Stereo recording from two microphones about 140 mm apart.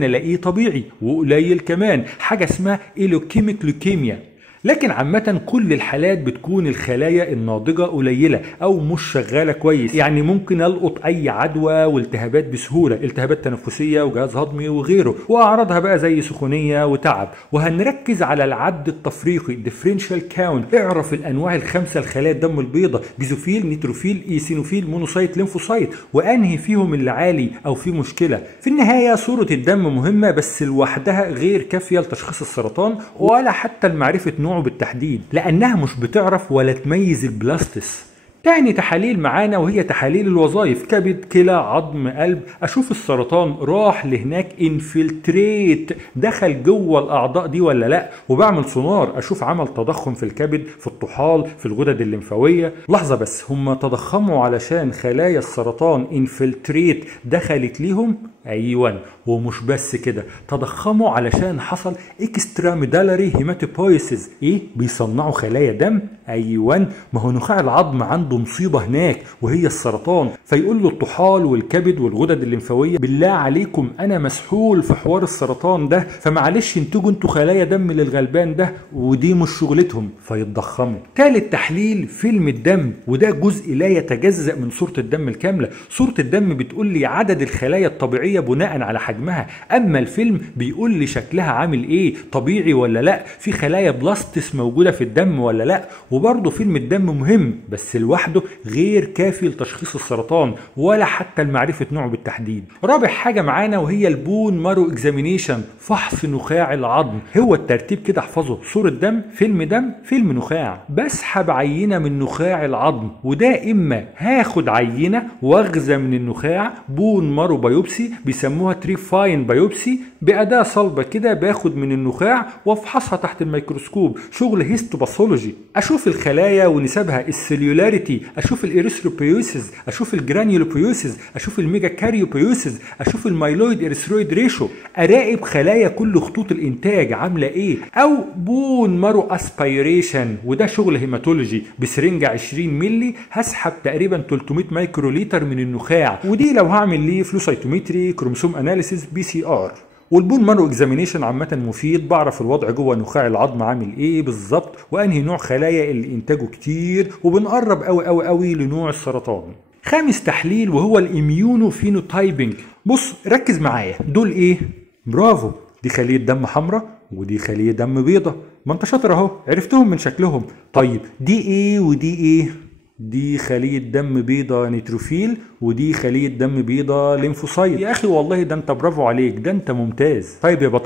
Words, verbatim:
نلاقيه طبيعي وقليل كمان، حاجة اسمها إيلوكيميك لوكيميا. لكن عامة كل الحالات بتكون الخلايا الناضجة قليلة أو مش شغالة كويس، يعني ممكن ألقط أي عدوى والتهابات بسهولة، التهابات تنفسية وجهاز هضمي وغيره، وأعراضها بقى زي سخونية وتعب. وهنركز على العد التفريقي ديفرنشال كاونت، اعرف الأنواع الخمسة لخلايا الدم البيضاء، بيزوفيل، نيتروفيل، إيسينوفيل، مونوسايت، ليمفوسايت، وأنهي فيهم اللي عالي أو في مشكلة. في النهاية صورة الدم مهمة بس لوحدها غير كافية لتشخيص السرطان ولا حتى لمعرفة نوعه بالتحديد، لأنها مش بتعرف ولا تميز البلاستس. تاني تحاليل معانا وهي تحاليل الوظائف، كبد، كلى، عظم، قلب. اشوف السرطان راح لهناك انفلتريت، دخل جوه الاعضاء دي ولا لا، وبعمل سونار اشوف عمل تضخم في الكبد، في الطحال، في الغدد الليمفاويه. لحظه بس، هم تضخموا علشان خلايا السرطان انفلتريت دخلت ليهم؟ ايوه، ومش بس كده، تضخموا علشان حصل اكسترا ميدالاري هيماتوبويسيس. ايه؟ بيصنعوا خلايا دم؟ ايوه، ما هو نخاع العظم عنده مصيبه هناك وهي السرطان، فيقول له الطحال والكبد والغدد الليمفاويه بالله عليكم انا مسحول في حوار السرطان ده، فمعلش انتجوا انتوا خلايا دم للغلبان ده، ودي مش شغلتهم، فيتضخموا. تالت تحليل فيلم الدم، وده جزء لا يتجزأ من صوره الدم الكامله. صوره الدم بتقول لي عدد الخلايا الطبيعيه بناء على حجمها، اما الفيلم بيقول لي شكلها عامل ايه، طبيعي ولا لا، في خلايا بلاستس موجوده في الدم ولا لا. وبرضه فيلم الدم مهم بس لوحده غير كافي لتشخيص السرطان ولا حتى لمعرفه نوعه بالتحديد. رابع حاجه معانا وهي البون مارو اكزامينيشن، فحص نخاع العظم. هو الترتيب كده احفظه، صوره دم، فيلم دم، فيلم نخاع. بسحب عينه من نخاع العظم، وده اما هاخد عينه واغزه من النخاع بون مارو بايوبسي، بيسموها تريفاين بايوبسي، بأداة صلبة كده باخد من النخاع وافحصها تحت الميكروسكوب، شغل هيستوباثولوجي. اشوف الخلايا ونسبها، السيلولاريتي، اشوف الاريثروبيوسيس، اشوف الجرانيولوبيوسيس، اشوف الميجا كاريوبيوسيس، اشوف المايلويد اريثرويد ريشو، اراقب خلايا كل خطوط الانتاج عامله ايه. او بون مارو اسبيريشن، وده شغل هيماتولوجي، بسرنجه عشرين مللي هسحب تقريبا ثلاثمية مايكروليتر من النخاع، ودي لو هعمل ليه فلوسايتومتري، كروموسوم اناليسيس، بي سي ار. والبون مارو اكزامينيشن عامه مفيد، بعرف الوضع جوه نخاع العظم عامل ايه بالظبط، وانهي نوع خلايا اللي انتاجه كتير، وبنقرب قوي قوي قوي لنوع السرطان. خامس تحليل وهو الاميونو فينوتايبنج. بص ركز معايا، دول ايه؟ برافو، دي خليه دم حمراء ودي خليه دم بيضاء، ما انت شاطر اهو، عرفتهم من شكلهم. طيب دي ايه ودي ايه؟ دي خلية دم بيضة نيتروفيل ودي خلية دم بيضة ليمفوسايت. يا اخي والله ده انت برافو عليك، ده انت ممتاز. طيب يا بطل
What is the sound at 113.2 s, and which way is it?
Speech, 5° left (ahead or behind).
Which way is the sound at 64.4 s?
30° left (ahead or behind).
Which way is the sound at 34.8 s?
20° left (ahead or behind).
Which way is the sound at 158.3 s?
20° left (ahead or behind).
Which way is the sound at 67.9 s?
25° left (ahead or behind).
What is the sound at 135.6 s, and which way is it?
A man's voice, 15° left (ahead or behind).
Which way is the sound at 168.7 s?
35° left (ahead or behind).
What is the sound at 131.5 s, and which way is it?
Speech, 10° left (ahead or behind).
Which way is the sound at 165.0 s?
30° left (ahead or behind).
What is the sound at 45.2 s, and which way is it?
Speech, 15° left (ahead or behind).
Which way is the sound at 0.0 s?
5° left (ahead or behind).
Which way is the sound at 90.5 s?
5° left (ahead or behind).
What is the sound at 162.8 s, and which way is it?
A man's voice, 25° left (ahead or behind).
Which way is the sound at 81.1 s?
5° left (ahead or behind).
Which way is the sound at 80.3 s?
20° left (ahead or behind).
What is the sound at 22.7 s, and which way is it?
Speech, 20° left (ahead or behind).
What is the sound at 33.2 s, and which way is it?
Speech, 10° left (ahead or behind).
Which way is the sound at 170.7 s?
15° left (ahead or behind).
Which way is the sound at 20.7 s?
10° left (ahead or behind).